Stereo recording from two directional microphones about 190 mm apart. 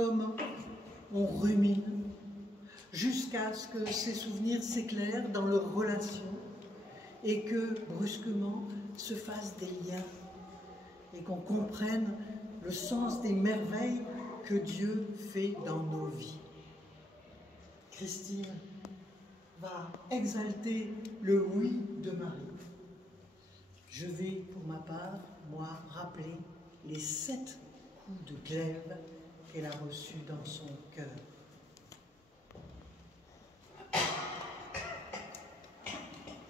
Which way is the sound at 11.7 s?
15° right (ahead or behind).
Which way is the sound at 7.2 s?
15° right (ahead or behind).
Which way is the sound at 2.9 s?
20° right (ahead or behind).